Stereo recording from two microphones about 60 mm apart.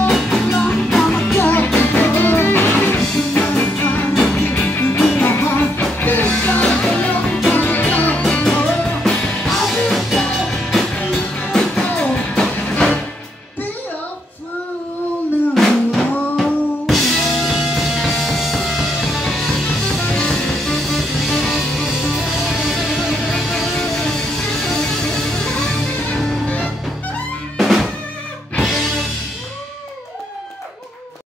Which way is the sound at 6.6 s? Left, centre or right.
Left.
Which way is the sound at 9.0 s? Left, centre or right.
Centre.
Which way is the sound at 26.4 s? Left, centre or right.
Left.